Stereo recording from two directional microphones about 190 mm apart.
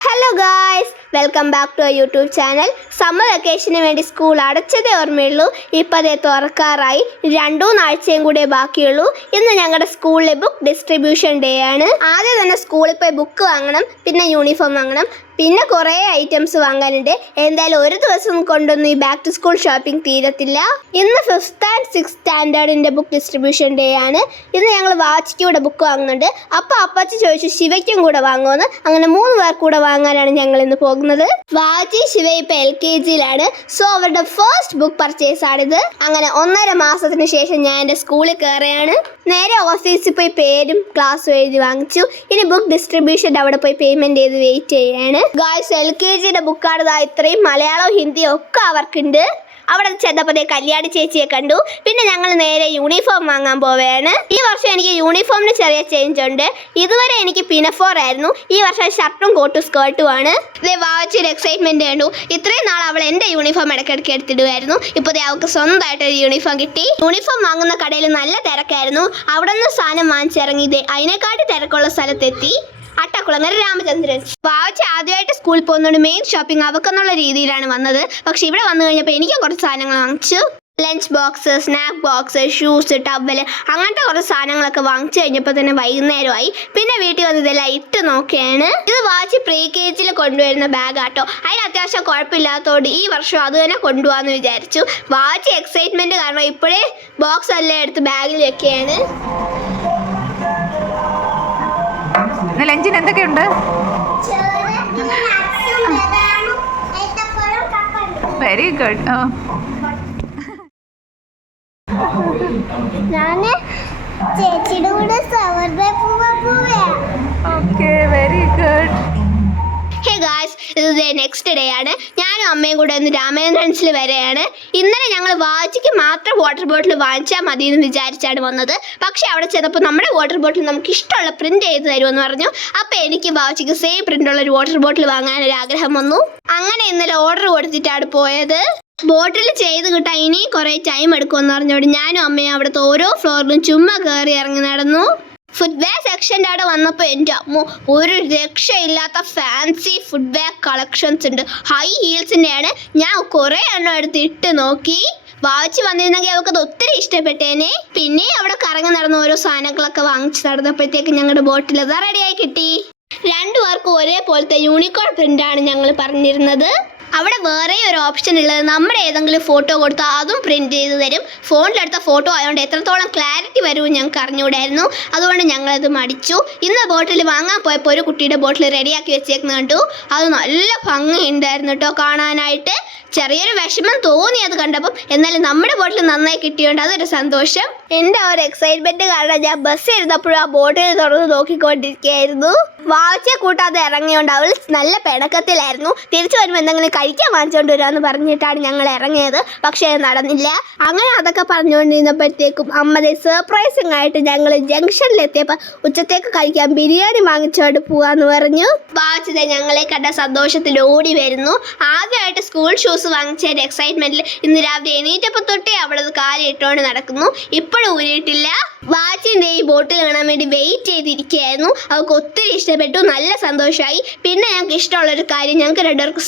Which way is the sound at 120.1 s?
5° left (ahead or behind).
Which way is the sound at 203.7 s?
10° left (ahead or behind).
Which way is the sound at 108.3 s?
5° left (ahead or behind).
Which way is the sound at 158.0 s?
20° left (ahead or behind).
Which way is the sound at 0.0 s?
10° left (ahead or behind).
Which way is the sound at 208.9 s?
Centre (ahead or behind).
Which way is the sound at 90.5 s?
10° left (ahead or behind).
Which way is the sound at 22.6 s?
15° left (ahead or behind).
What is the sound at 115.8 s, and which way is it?
Child singing, 25° left (ahead or behind).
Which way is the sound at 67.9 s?
10° left (ahead or behind).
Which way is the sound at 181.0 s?
Centre (ahead or behind).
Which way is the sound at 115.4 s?
30° left (ahead or behind).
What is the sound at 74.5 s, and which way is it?
Speech, 10° left (ahead or behind).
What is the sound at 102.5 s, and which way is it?
A woman's voice, 5° left (ahead or behind).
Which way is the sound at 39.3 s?
15° left (ahead or behind).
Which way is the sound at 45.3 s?
25° left (ahead or behind).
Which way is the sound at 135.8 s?
10° left (ahead or behind).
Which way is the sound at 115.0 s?
10° left (ahead or behind).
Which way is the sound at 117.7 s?
5° left (ahead or behind).